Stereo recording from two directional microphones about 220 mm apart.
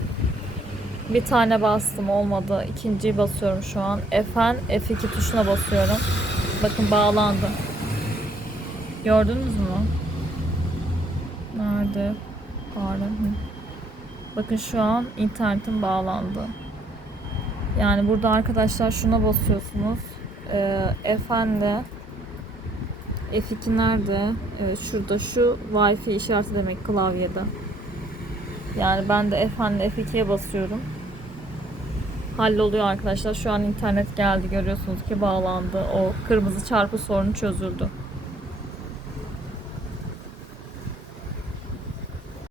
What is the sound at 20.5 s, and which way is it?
Speech, 15° right (ahead or behind).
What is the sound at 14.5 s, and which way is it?
Speech, centre (ahead or behind).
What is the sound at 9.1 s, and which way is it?
Speech, centre (ahead or behind).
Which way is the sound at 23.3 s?
20° right (ahead or behind).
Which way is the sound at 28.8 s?
10° right (ahead or behind).